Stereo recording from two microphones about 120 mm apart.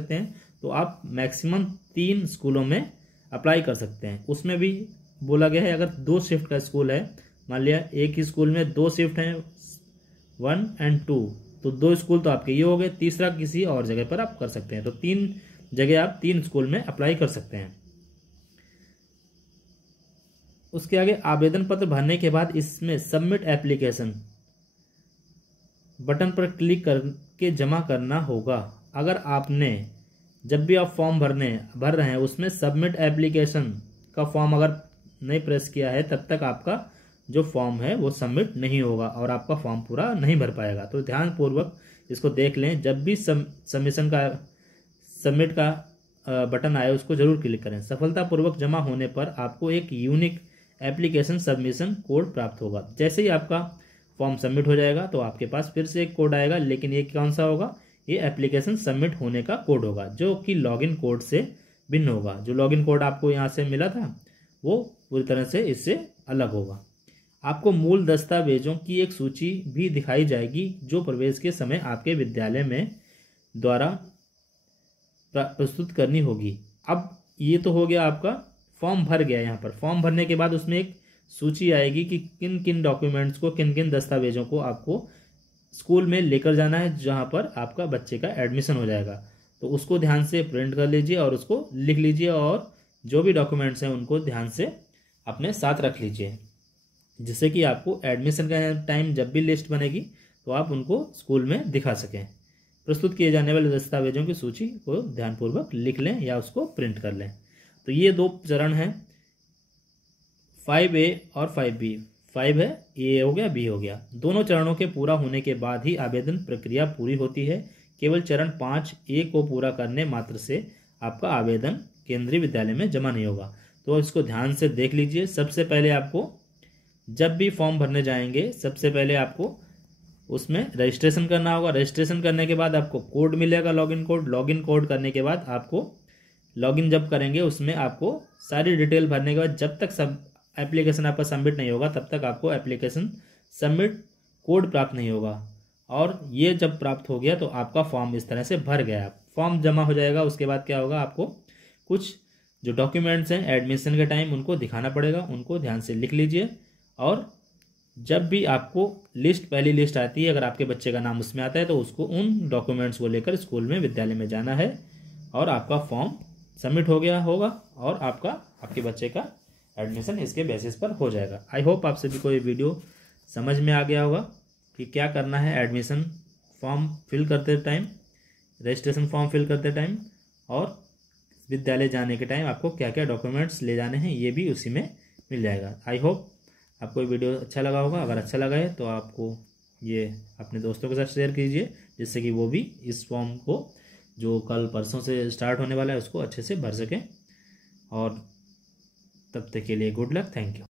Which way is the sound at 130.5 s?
10° left (ahead or behind).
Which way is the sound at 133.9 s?
10° left (ahead or behind).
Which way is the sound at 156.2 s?
10° left (ahead or behind).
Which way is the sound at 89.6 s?
10° left (ahead or behind).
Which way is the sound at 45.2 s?
15° left (ahead or behind).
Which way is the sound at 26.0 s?
15° left (ahead or behind).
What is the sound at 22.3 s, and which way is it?
Speech, 15° left (ahead or behind).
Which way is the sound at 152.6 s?
10° left (ahead or behind).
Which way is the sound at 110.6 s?
10° left (ahead or behind).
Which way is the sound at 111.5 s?
10° left (ahead or behind).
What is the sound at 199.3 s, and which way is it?
Speech, 10° left (ahead or behind).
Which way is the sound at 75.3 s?
15° left (ahead or behind).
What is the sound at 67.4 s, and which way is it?
A man's voice, 15° left (ahead or behind).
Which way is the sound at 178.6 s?
15° left (ahead or behind).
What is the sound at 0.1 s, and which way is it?
Speech, 15° left (ahead or behind).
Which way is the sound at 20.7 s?
15° left (ahead or behind).